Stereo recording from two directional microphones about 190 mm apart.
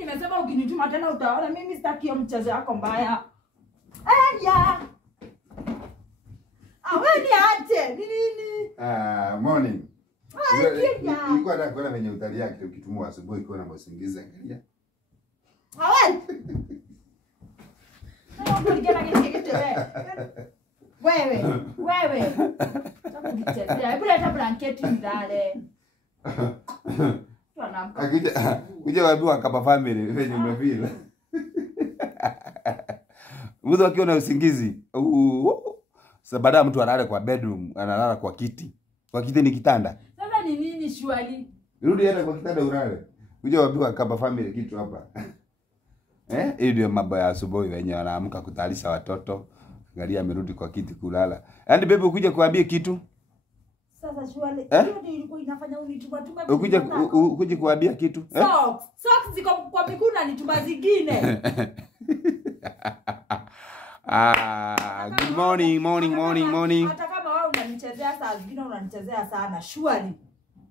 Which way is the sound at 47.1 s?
10° left (ahead or behind).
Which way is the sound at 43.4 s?
15° left (ahead or behind).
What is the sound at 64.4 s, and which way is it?
A man's voice, 5° left (ahead or behind).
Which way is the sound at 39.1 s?
10° left (ahead or behind).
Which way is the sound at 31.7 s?
15° left (ahead or behind).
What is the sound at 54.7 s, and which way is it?
A man's voice, 10° left (ahead or behind).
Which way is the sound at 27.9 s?
20° left (ahead or behind).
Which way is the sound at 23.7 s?
20° left (ahead or behind).